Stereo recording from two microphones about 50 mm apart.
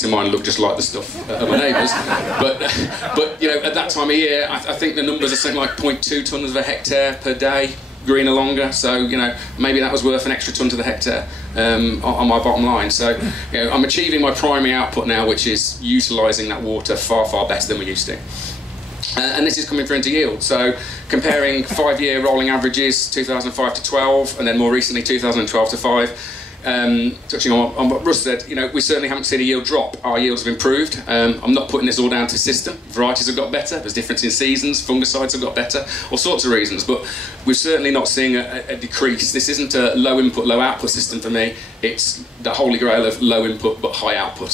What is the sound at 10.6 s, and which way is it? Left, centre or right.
Speech, centre.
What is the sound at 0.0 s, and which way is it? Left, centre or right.
Speech, centre.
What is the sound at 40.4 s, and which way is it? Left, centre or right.
Speech, centre.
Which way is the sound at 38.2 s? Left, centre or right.
Centre.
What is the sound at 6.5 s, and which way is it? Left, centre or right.
Speech, centre.